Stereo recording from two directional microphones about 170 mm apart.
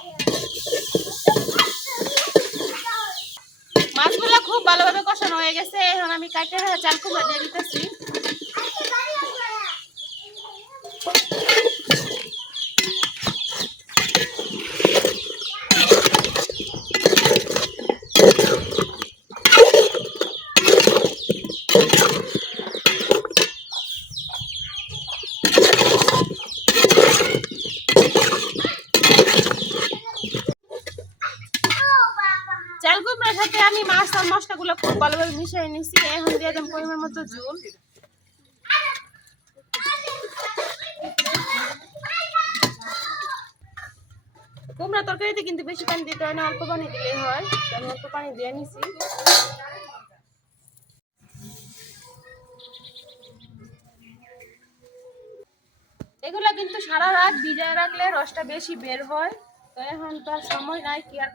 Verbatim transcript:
মাছগুলো খুব ভালোভাবে কষানো হয়ে গেছে। এখন আমি কাটে চাল কুমড়া দিয়ে দিতেছি। চাল কুমড়ার সাথে আমি মাছ আর মশলাগুলো খুব ভালোভাবে মিশিয়ে নিয়েছি। এখন দিয়ে দেব পরিমাণ মতো ঝোল। কুমড়া তরকারিতে কিন্তু বেশি পানি দিতে হয় না, অল্প পানি দিলেই হয়। আমি অল্প পানি দিয়ে নিছি। এগুলা কিন্তু সারা রাত ভিজায় রাখলে রসটা বেশি বের হয়। তো এখন তো আর সময় নাই কি আর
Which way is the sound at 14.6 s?
5° left (ahead or behind).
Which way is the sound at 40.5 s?
5° left (ahead or behind).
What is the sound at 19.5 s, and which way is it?
Stir, 20° left (ahead or behind).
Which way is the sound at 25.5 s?
15° left (ahead or behind).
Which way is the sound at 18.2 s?
20° left (ahead or behind).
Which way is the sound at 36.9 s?
5° left (ahead or behind).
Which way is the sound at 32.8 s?
5° left (ahead or behind).